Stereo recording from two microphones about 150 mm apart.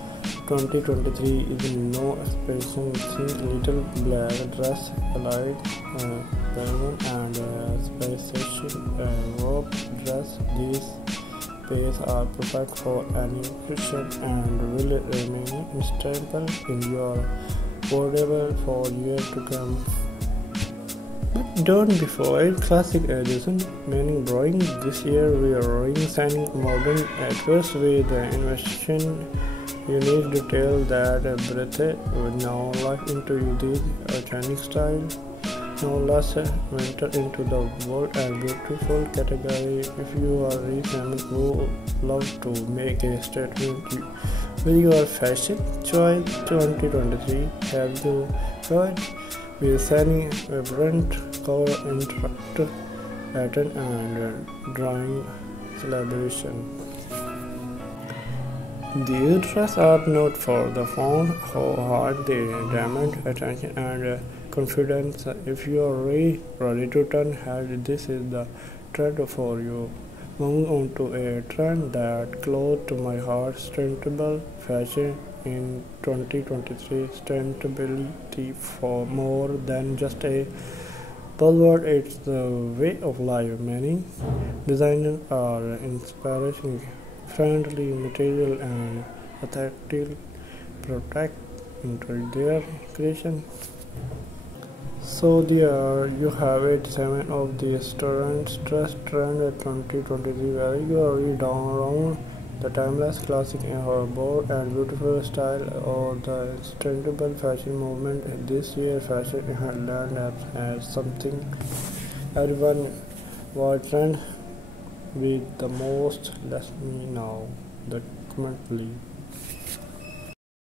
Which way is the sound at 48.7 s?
20° right (ahead or behind).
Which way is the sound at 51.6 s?
Centre (ahead or behind).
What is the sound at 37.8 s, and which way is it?
A child's voice, centre (ahead or behind).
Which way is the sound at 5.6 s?
Centre (ahead or behind).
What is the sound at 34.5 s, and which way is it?
Speech, 25° right (ahead or behind).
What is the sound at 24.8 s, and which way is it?
Speech, 20° right (ahead or behind).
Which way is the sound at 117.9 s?
35° right (ahead or behind).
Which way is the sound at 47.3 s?
Centre (ahead or behind).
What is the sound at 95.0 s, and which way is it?
Speech, 25° right (ahead or behind).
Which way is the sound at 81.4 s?
20° right (ahead or behind).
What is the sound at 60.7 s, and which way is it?
Speech, 20° right (ahead or behind).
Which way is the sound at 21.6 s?
25° right (ahead or behind).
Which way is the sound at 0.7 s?
25° right (ahead or behind).